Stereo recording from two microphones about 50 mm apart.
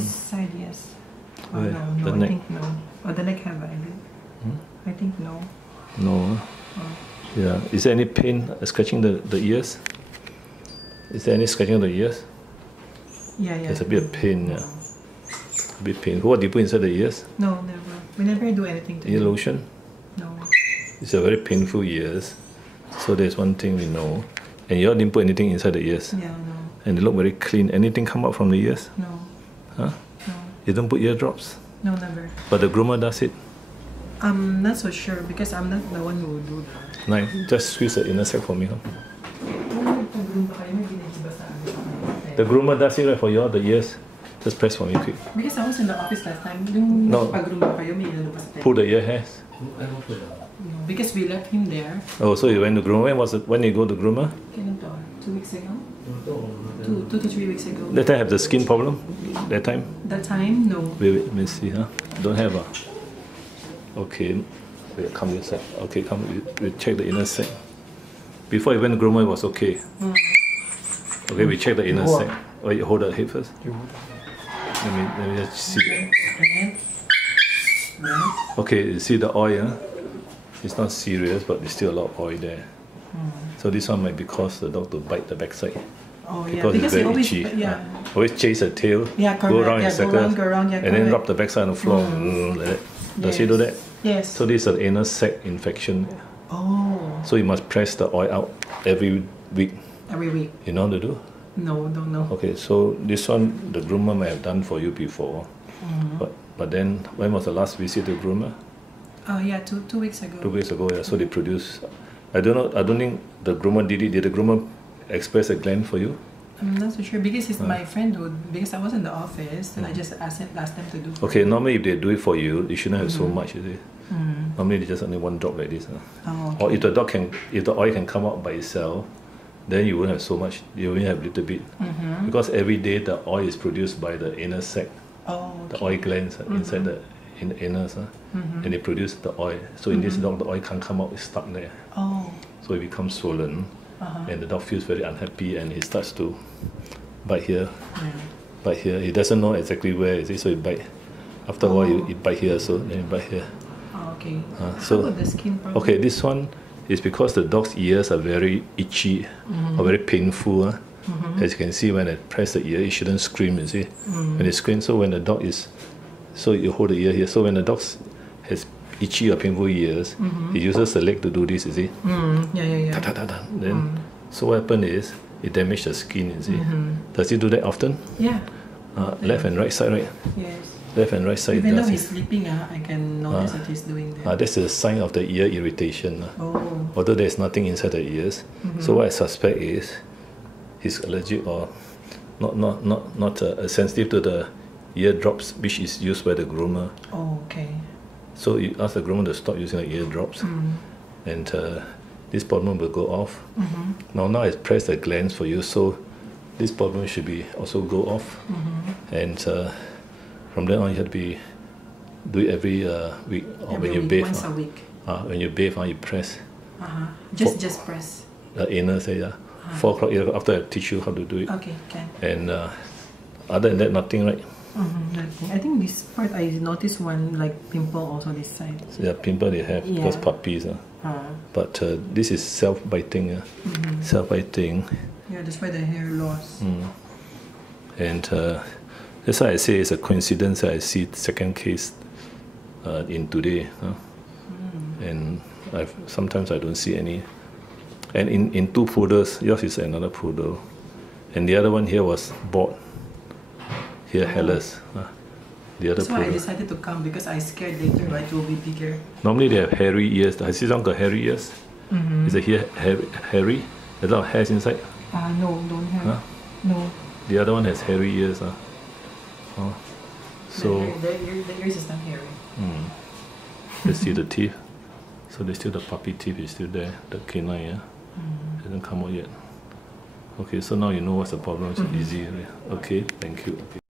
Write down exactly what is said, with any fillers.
Side, yes. Oh, oh, no, no, I neck. think no. Oh, the neck have I hmm? I think no. No. Oh. Yeah. Is there any pain scratching the, the ears? Is there any scratching of the ears? Yeah, yeah. There's a bit of pain, no. yeah. A bit pain. What do you put inside the ears? No, never. Whenever I do anything to ear lotion? No. It's a very painful ears. So there's one thing we know. And you all didn't put anything inside the ears? Yeah, no. And they look very clean. Anything come out from the ears? No. Huh? No. You don't put ear drops? No, never. But the groomer does it? I'm not so sure because I'm not the one who will do that. Nice. Just squeeze the inner sac for me. Huh? The groomer does it right for you all, the ears? Just press for me quick. Because I was in the office last time. No. Pull the ear hairs? No, because we left him there. Oh, so you went to groomer. When was it? When you go to groomer? Two weeks ago. Two, two to three weeks ago. That time have the skin problem? That time? That time, no. Wait, wait, let me see, huh? Don't have, ah. Okay. Wait, come inside. Okay, come. We, we check the inner sac. Before you went to groomer, it was okay. Mm. Okay, we check the inner sac. Wait, you hold the head first. Let me let me just see. Okay, you see the oil, huh? It's not serious, but there's still a lot of oil there. Mm. So this one might be cause the dog to bite the backside. Oh yeah, because, because it's very always, itchy. Yeah. Uh, always chase the tail, yeah, go around yeah, in circles, go around, go around, yeah, and then rub the backside on the floor. Mm. Like that. Does yes. he do that? Yes. So this is an anal sac infection. Oh. So you must press the oil out every week. Every week. You know how to do? No, don't know. Okay, so this one the groomer might have done for you before, mm-hmm. but but then when was the last visit to the groomer? Oh uh, yeah, two two weeks ago. Two weeks ago, yeah. So they produced. I don't know. I don't think the groomer did it. Did the groomer express a gland for you? I'm not so sure because it's uh. my friend who. Because I was in the office, and mm. I just asked him last time to do. Okay, normally if they do it for you, you shouldn't have mm-hmm. so much, is it? Mm. Normally they just only one drop like this. Huh? Oh, okay. Or if the dog can, if the oil can come out by itself, then you won't have so much. You only have a little bit. Mm-hmm. Because every day the oil is produced by the inner sac. Oh, okay. The oil glands mm-hmm. inside the in inners, huh? mm-hmm. and they produce the oil. So in mm-hmm. this dog, the oil can't come out; it's stuck there. Oh. So it becomes swollen, uh-huh. and the dog feels very unhappy, and he starts to bite here, yeah. bite here. He doesn't know exactly where is it, so he bite. After oh. a while, he, he bite here, so then he bite here. Oh, okay. Uh, so How about the skin problem? Okay, this one is because the dog's ears are very itchy mm-hmm. or very painful. Huh? Mm-hmm. As you can see, when I press the ear, it shouldn't scream. You see, mm-hmm. when it screams, so when the dog is, so you hold the ear here. So when the dog has itchy or painful ears, mm-hmm. it uses the leg to do this. You see, mm-hmm. yeah, yeah, yeah. Da, da, da, da. Then, mm-hmm. so what happens is it damages the skin. You see, mm-hmm. does he do that often? Yeah. Uh, yeah. Left and right side, right? Yes. Left and right side. Even though he's sleeping, uh, I can notice uh, that he's doing that. Uh, that's a sign of the ear irritation. Uh. Oh. Although there's nothing inside the ears. Mm-hmm. So what I suspect is he's allergic or not not not not uh, sensitive to the ear drops which is used by the groomer. Oh, okay. So you ask the groomer to stop using the ear drops, mm. and uh, this problem will go off. Mm-hmm. Now now I press the glands for you, so this problem should be also go off, mm-hmm. and uh, from then on you have to be do it every uh, week or every when you week, bathe. Once uh, a week. Uh, when you bathe, uh, you press. Uh huh. Just Four, just press. The inner say yeah. Uh-huh. Four o'clock after I teach you how to do it. Okay. Okay. And uh, other than that, nothing, right? Mm-hmm, nothing. I think this part I noticed one like pimple also this side. So, yeah, pimple they have yeah. because puppies. Uh. Uh-huh. But uh, this is self-biting. Uh. Mm-hmm. Self-biting. Yeah, that's why the hair loss. Mm. And uh, that's why I say it's a coincidence that I see the second case uh, in today. Huh? Mm. And I've, sometimes I don't see any. And in, in two poodles, yours is another poodle. And the other one here was bought. Here, oh. Hellas. Uh, the other That's poodle. Why I decided to come, because I scared later right, it will be bigger. Normally they have hairy ears. I see some got hairy ears. Mm-hmm. Is it here hairy? hairy? There's a lot of hairs inside? Uh, no, don't have. Huh? No. The other one has hairy ears. Huh? Oh. So, the, the, the, the ears is not hairy. Mm. Let's see the teeth. So there's still the puppy teeth is still there. The canine, yeah? Mm. Hasn't come out yet. Okay, so now you know what's the problem. It's mm-hmm. easy. Okay, thank you. Okay.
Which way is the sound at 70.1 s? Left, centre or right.
Centre.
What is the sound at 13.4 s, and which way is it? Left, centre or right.
Speech, centre.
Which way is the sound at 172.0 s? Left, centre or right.
Right.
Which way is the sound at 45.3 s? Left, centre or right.
Left.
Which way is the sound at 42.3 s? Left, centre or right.
Left.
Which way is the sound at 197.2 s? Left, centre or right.
Centre.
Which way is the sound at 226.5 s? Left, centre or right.
Left.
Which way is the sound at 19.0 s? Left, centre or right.
Centre.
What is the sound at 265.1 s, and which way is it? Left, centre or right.
Speech, centre.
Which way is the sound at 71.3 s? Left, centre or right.
Centre.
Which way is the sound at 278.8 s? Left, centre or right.
Centre.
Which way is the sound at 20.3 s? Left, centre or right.
Centre.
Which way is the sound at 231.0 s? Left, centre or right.
Left.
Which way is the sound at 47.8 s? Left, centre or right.
Left.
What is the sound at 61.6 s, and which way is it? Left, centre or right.
Speech, centre.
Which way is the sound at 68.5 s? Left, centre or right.
Centre.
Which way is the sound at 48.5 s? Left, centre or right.
Left.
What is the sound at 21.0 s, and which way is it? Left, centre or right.
Speech, centre.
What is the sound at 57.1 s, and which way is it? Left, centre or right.
Speech, centre.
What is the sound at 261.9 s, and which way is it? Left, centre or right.
Speech, centre.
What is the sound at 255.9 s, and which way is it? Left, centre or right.
Speech, centre.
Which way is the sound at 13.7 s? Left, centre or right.
Centre.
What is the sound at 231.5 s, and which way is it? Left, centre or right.
Speech, centre.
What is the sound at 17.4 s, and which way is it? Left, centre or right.
Speech, centre.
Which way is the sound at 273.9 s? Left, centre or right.
Centre.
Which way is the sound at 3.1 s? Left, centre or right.
Left.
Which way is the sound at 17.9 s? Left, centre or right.
Right.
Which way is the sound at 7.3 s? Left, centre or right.
Left.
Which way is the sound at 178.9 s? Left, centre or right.
Centre.